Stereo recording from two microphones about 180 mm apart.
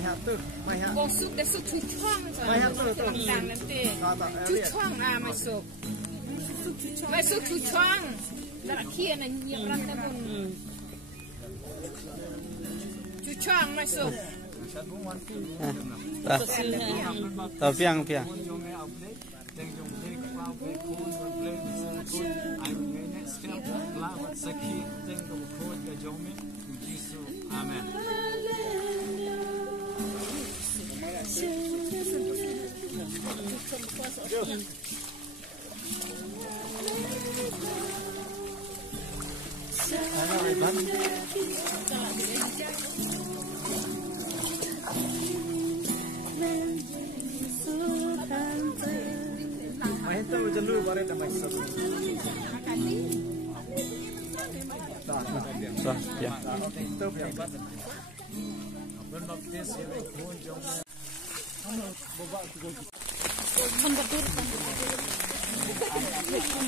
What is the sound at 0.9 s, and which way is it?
Speech, 50° right (ahead or behind).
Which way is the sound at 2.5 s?
75° right (ahead or behind).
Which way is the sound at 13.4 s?
55° right (ahead or behind).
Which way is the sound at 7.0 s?
55° right (ahead or behind).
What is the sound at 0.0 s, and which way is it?
Speech, 85° right.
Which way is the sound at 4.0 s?
75° right (ahead or behind).